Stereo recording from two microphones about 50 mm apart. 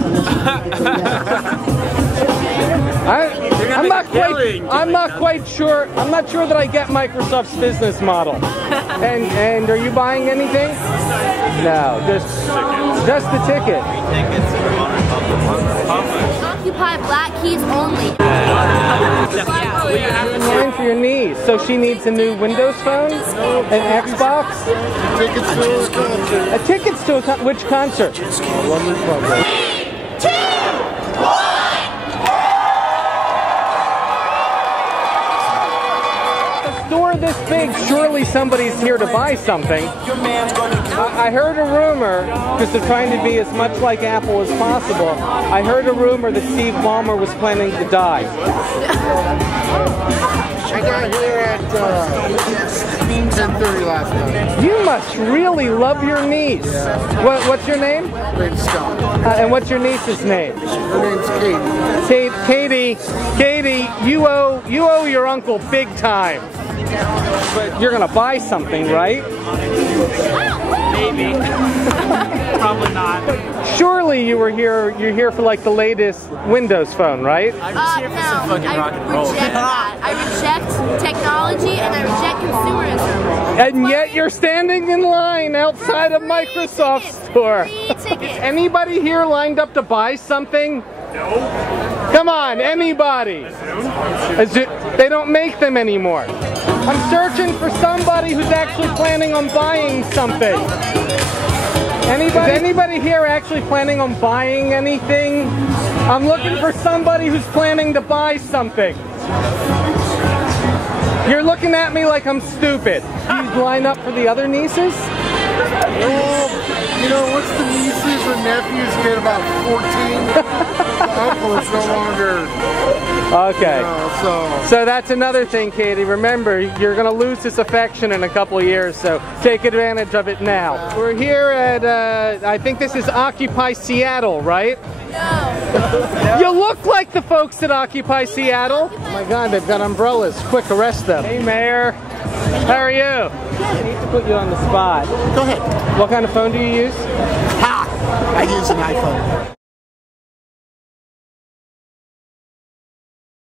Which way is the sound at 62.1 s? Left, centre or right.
Left.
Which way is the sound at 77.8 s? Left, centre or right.
Centre.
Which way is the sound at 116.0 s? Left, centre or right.
Centre.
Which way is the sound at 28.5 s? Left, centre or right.
Centre.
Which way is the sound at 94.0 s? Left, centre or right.
Centre.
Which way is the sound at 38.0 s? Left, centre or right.
Left.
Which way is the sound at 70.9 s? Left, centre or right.
Centre.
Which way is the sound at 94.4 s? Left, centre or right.
Left.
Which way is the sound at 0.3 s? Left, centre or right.
Centre.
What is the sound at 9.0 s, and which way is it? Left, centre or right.
Speech, left.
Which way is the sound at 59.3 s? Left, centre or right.
Left.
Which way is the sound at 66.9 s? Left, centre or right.
Right.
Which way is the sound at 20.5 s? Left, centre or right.
Left.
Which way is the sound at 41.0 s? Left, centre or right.
Left.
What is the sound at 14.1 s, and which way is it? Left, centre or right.
Speech, centre.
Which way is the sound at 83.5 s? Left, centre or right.
Left.